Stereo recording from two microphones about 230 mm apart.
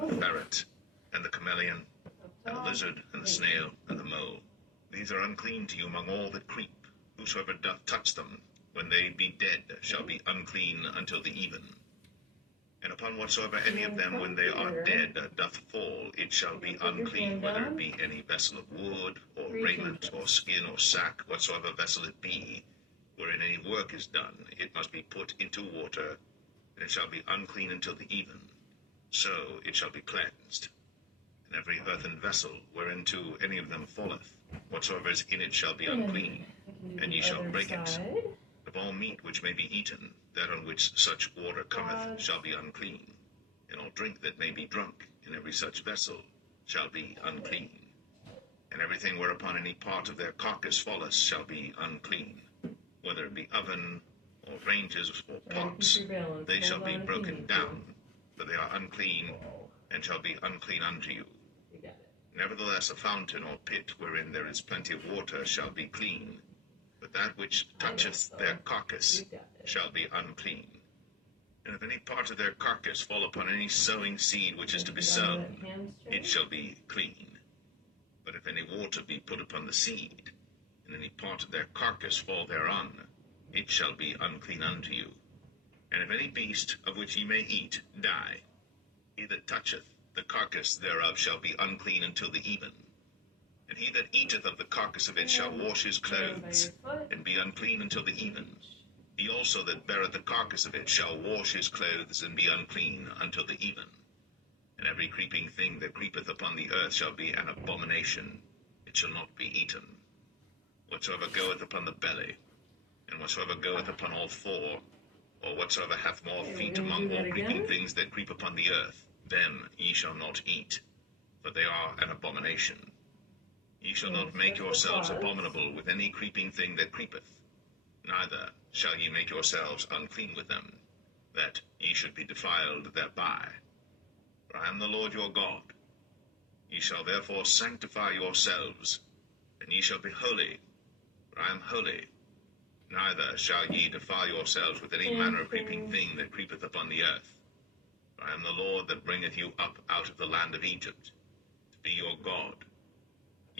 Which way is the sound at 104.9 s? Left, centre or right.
Left.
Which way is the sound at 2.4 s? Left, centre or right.
Left.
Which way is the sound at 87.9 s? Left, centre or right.
Left.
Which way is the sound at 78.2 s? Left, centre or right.
Left.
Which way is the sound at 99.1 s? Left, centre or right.
Left.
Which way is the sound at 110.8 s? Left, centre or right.
Left.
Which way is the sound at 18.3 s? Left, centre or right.
Left.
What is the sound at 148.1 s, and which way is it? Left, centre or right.
Speech, left.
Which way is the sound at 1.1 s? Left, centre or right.
Left.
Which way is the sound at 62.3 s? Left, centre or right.
Left.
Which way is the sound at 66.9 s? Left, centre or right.
Left.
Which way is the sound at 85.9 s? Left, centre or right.
Left.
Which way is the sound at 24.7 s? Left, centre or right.
Left.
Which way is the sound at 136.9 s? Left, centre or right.
Left.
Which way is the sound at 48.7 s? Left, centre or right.
Left.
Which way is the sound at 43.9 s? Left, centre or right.
Left.